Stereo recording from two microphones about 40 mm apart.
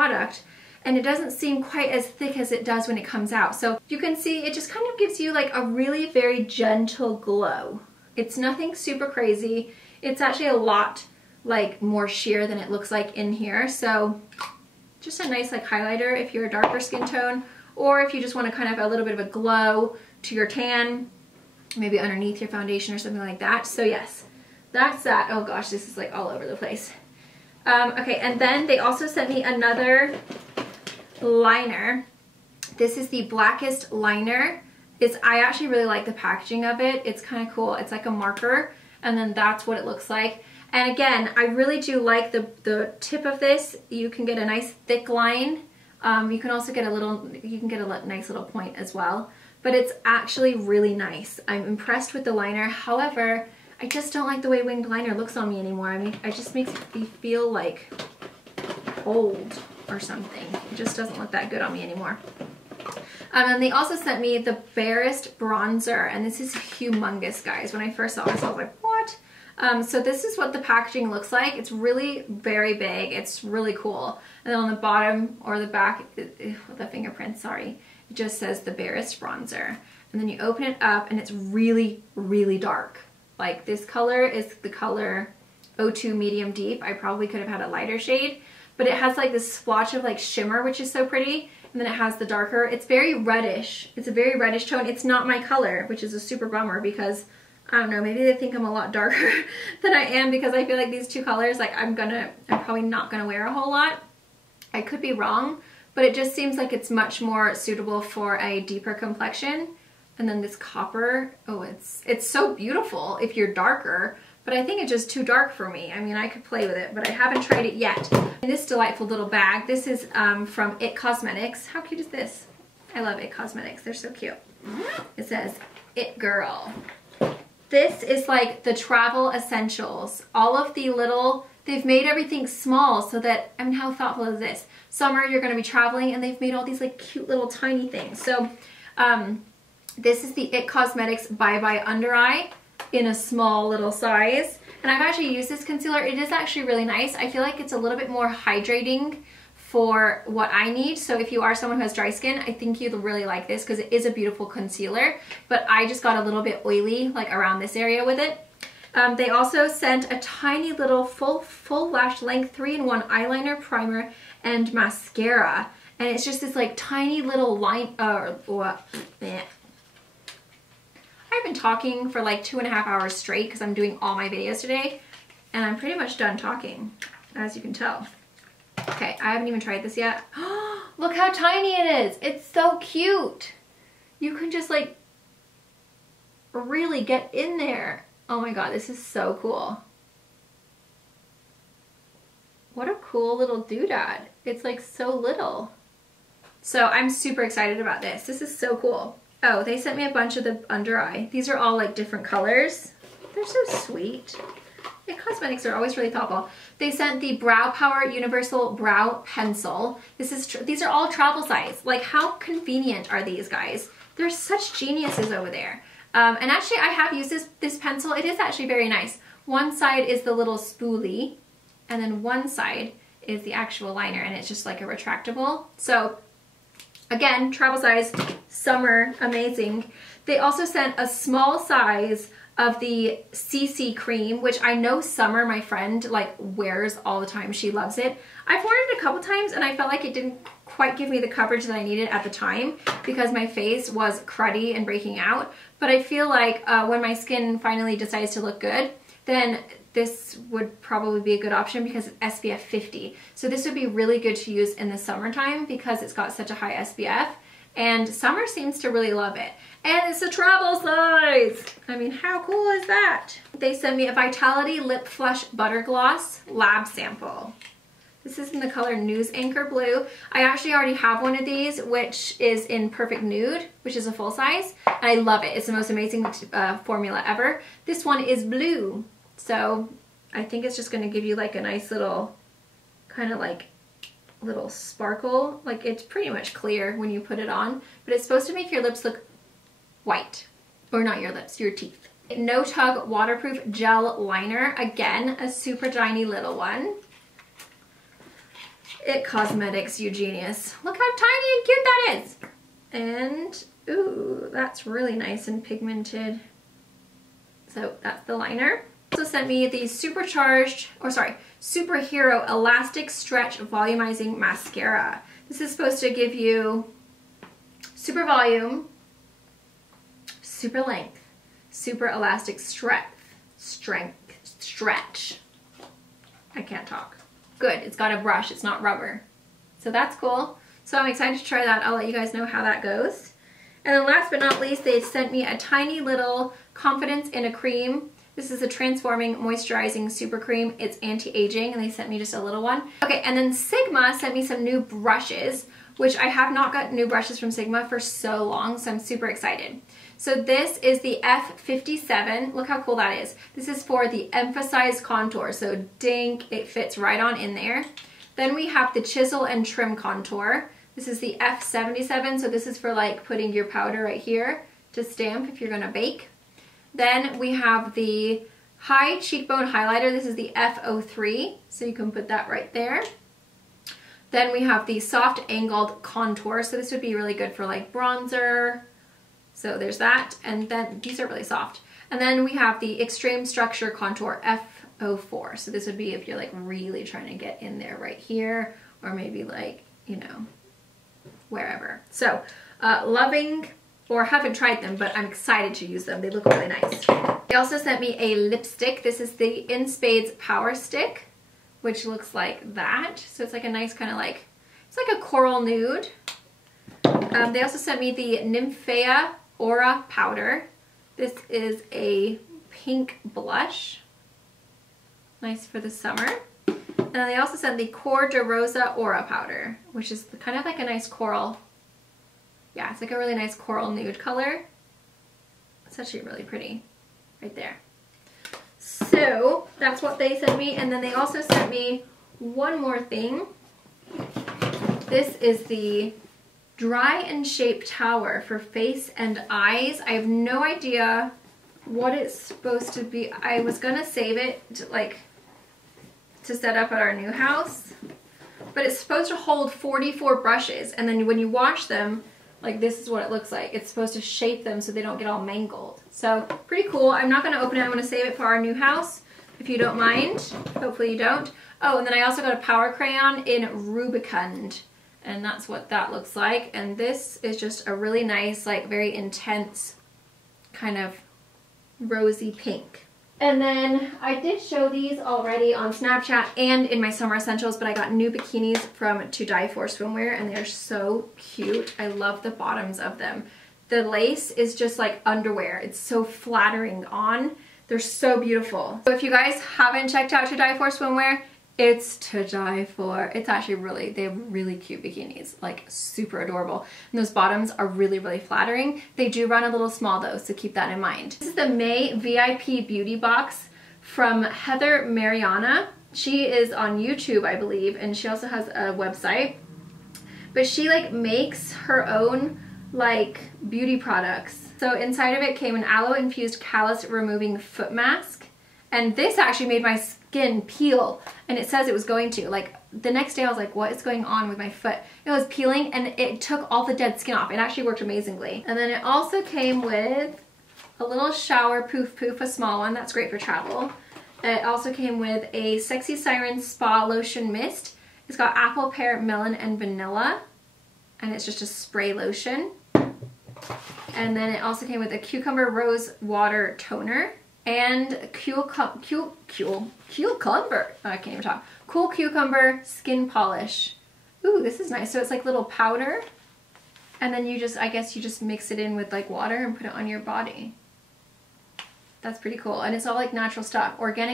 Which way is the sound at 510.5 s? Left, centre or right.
Centre.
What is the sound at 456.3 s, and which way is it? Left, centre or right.
Speech, centre.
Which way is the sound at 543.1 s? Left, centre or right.
Centre.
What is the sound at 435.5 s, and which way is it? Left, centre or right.
Speech, centre.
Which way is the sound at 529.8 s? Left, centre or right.
Centre.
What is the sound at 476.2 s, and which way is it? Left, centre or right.
A woman's voice, centre.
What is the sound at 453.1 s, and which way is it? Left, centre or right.
A woman's voice, centre.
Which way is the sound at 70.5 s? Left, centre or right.
Centre.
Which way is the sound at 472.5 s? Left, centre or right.
Centre.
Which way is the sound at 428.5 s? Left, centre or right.
Centre.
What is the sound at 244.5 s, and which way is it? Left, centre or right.
A woman's voice, centre.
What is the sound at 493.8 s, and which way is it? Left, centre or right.
Speech, centre.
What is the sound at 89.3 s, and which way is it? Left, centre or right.
Speech, centre.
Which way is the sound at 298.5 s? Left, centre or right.
Centre.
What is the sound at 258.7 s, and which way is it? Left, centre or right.
A woman's voice, centre.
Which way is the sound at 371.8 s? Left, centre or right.
Centre.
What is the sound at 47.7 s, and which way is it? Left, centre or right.
A woman's voice, centre.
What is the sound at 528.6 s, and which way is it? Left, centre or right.
Speech, centre.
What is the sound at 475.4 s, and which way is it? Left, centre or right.
A woman's voice, centre.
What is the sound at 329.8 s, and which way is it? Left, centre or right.
A woman's voice, centre.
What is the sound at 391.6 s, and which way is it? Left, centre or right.
A woman's voice, centre.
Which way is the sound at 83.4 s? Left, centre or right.
Centre.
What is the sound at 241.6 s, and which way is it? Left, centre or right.
A woman's voice, centre.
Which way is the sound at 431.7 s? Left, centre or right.
Centre.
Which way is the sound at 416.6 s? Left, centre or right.
Centre.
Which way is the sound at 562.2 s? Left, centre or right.
Centre.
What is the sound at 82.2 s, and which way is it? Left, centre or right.
Speech, right.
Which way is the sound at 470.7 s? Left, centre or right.
Centre.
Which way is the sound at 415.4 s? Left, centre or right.
Centre.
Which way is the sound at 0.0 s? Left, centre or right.
Centre.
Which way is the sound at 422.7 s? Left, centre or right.
Centre.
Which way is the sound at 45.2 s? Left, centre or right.
Centre.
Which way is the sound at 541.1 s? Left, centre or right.
Centre.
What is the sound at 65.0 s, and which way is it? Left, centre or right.
Speech, centre.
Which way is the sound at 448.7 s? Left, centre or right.
Centre.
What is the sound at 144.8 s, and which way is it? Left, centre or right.
A woman's voice, centre.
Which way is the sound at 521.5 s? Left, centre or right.
Centre.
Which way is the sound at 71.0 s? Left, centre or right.
Centre.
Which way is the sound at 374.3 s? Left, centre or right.
Centre.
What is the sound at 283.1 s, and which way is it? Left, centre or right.
Speech, centre.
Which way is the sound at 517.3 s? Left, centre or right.
Centre.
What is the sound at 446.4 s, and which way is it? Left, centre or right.
A woman's voice, centre.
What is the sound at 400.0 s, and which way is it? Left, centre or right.
A woman's voice, centre.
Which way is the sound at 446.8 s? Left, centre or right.
Centre.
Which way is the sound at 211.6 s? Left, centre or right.
Centre.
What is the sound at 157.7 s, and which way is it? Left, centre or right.
A woman's voice, centre.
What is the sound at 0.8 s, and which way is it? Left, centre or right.
A woman's voice, centre.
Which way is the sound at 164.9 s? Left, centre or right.
Centre.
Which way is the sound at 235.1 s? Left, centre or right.
Centre.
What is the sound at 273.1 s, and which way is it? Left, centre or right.
A woman's voice, centre.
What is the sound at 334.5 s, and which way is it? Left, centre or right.
A woman's voice, centre.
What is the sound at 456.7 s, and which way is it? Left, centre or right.
A woman's voice, centre.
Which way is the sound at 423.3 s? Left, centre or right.
Centre.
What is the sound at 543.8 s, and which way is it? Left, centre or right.
A woman's voice, centre.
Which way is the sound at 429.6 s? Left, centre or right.
Centre.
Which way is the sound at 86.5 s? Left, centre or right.
Right.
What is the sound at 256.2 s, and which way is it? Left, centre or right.
A woman's voice, centre.